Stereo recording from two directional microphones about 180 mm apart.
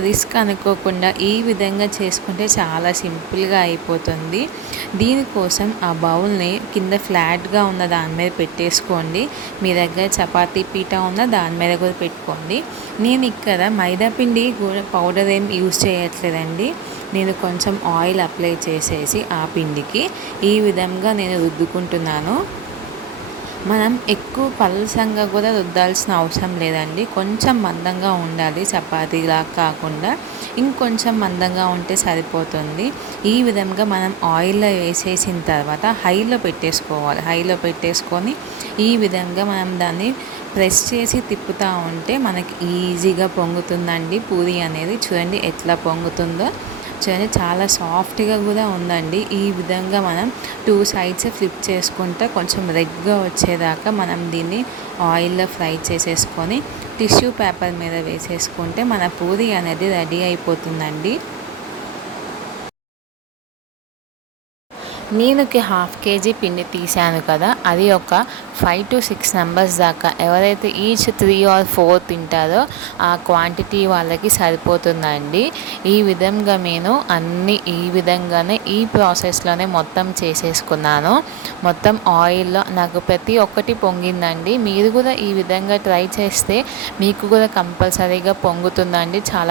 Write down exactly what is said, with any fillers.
Risk అనుకోకుండా ఈ విధంగా చేసుకుంటే చాలా సింపుల్గా అయిపోతుంది. దీనికోసం ఆ బౌల్ని కింద ఫ్లాట్గా ఉన్న దాని మీద పెట్టేసుకోండి. మీ దగ్గర చపాతీ పీట ఉన్న దాని మీద కూడా పెట్టుకోండి. నేను ఇక్కడ మైదాపిండి కూడా పౌడర్ ఏం యూజ్ చేయట్లేదండి. నేను కొంచెం ఆయిల్ అప్లై చేసేసి ఆ పిండికి ఈ విధంగా నేను రుద్దుకుంటున్నాను. మనం ఎక్కువ పల్చంగా కూడా రుద్దాల్సిన అవసరం లేదండి. కొంచెం మందంగా ఉండాలి, చపాతీలా కాకుండా ఇంకొంచెం మందంగా ఉంటే సరిపోతుంది. ఈ విధంగా మనం ఆయిల్లో వేసేసిన తర్వాత హైలో పెట్టేసుకోవాలి. హైలో పెట్టేసుకొని ఈ విధంగా మనం దాన్ని ప్రెస్ చేసి తిప్పుతూ ఉంటే మనకి ఈజీగా పొంగుతుందండి. పూరి అనేది చూడండి ఎట్లా పొంగుతుందో. చూడండి చాలా సాఫ్ట్గా కూడా ఉందండి. ఈ విధంగా మనం టూ సైడ్స్ ఫ్లిప్ చేసుకుంటే కొంచెం రెడ్గా వచ్చేదాకా మనం దీన్ని ఆయిల్లో ఫ్రై చేసేసుకొని టిష్యూ పేపర్ మీద వేసేసుకుంటే మన పూరి అనేది రెడీ అయిపోతుందండి. నేనుకి హాఫ్ కేజీ పిండి తీసాను కదా, అది ఒక ఫైవ్ టు సిక్స్ మెంబర్స్ దాకా ఎవరైతే ఈచ్ త్రీ ఆర్ ఫోర్ తింటారో ఆ క్వాంటిటీ వాళ్ళకి సరిపోతుందండి. ఈ విధంగా నేను అన్నీ ఈ విధంగానే ఈ ప్రాసెస్లోనే మొత్తం చేసేసుకున్నాను. మొత్తం ఆయిల్లో నాకు ప్రతి ఒక్కటి పొంగిందండి. మీరు కూడా ఈ విధంగా ట్రై చేస్తే మీకు కూడా కంపల్సరీగా పొంగుతుందండి. చాలా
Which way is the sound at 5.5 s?
50° right (ahead or behind).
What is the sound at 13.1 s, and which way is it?
Speech, 50° right (ahead or behind).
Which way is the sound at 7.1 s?
60° right (ahead or behind).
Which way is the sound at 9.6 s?
55° right (ahead or behind).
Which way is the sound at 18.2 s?
45° right (ahead or behind).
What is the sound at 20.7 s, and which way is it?
Speech, 50° right (ahead or behind).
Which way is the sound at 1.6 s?
50° right (ahead or behind).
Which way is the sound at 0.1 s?
55° right (ahead or behind).